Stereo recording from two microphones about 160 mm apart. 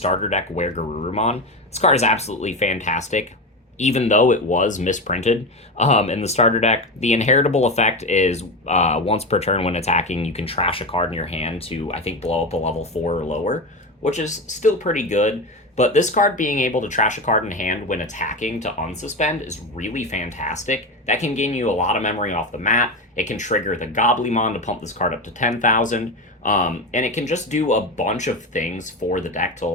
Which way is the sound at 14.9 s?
50° left (ahead or behind).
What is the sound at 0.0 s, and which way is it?
Speech, 45° left (ahead or behind).